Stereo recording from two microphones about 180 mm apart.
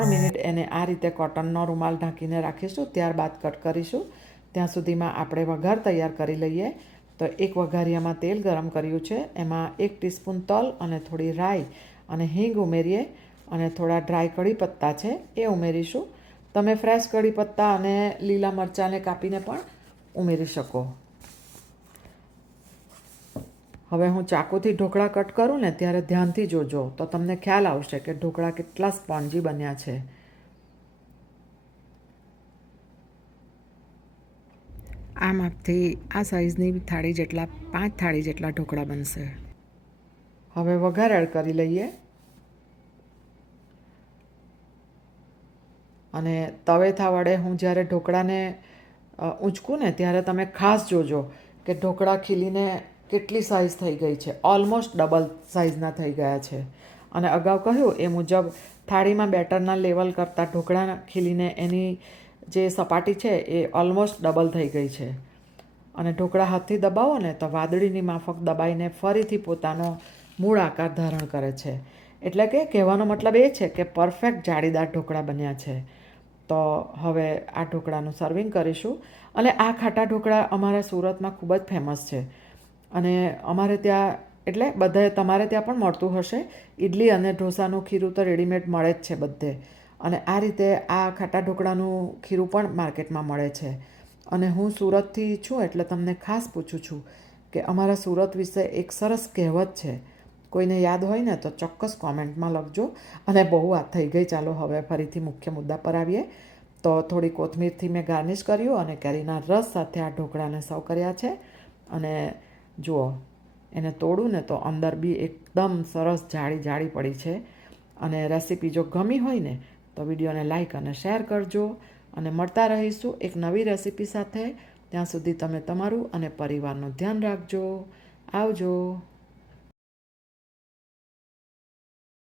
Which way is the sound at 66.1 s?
5° right (ahead or behind).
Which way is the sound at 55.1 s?
15° right (ahead or behind).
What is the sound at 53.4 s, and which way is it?
A woman's voice, 15° left (ahead or behind).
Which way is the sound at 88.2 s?
10° right (ahead or behind).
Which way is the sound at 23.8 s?
10° right (ahead or behind).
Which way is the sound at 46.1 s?
Centre (ahead or behind).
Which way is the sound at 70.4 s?
5° right (ahead or behind).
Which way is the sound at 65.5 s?
Centre (ahead or behind).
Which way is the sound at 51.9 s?
25° right (ahead or behind).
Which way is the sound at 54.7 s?
Centre (ahead or behind).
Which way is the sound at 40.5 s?
Centre (ahead or behind).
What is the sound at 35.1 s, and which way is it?
Speech, 15° right (ahead or behind).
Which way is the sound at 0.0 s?
10° right (ahead or behind).